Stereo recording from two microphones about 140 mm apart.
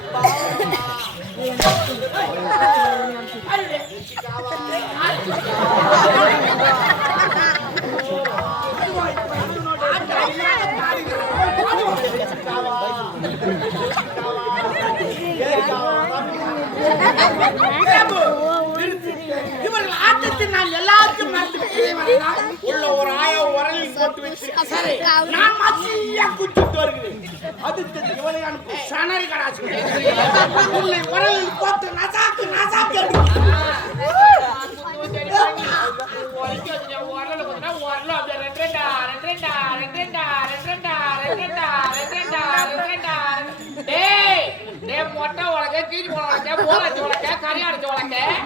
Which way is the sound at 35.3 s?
20° left (ahead or behind).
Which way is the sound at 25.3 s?
10° left (ahead or behind).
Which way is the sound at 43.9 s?
5° left (ahead or behind).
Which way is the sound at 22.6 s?
10° left (ahead or behind).